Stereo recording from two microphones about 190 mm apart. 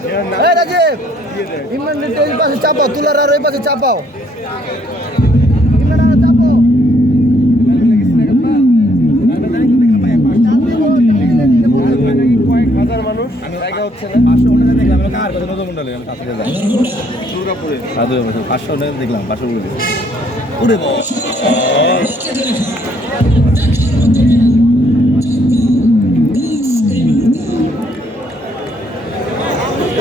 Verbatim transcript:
এই রাজীব ইমরান এই পাশে চাপাও তুলার আর ওই পাশে চাপাও ইমরান আর চাপো কয়েক হাজার মানুষ জায়গা হচ্ছে না পাঁচশো টাকা দেখলাম কার কথা নতুন মন্ডলে আমি কাছে গেলাম দুর্গাপুরে সাধু পাঁচশো টাকা দেখলাম পাঁচশো করে ওরে বাবা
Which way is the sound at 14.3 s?
65° left (ahead or behind).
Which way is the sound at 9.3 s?
55° left (ahead or behind).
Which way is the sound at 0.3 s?
60° right (ahead or behind).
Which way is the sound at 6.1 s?
50° right (ahead or behind).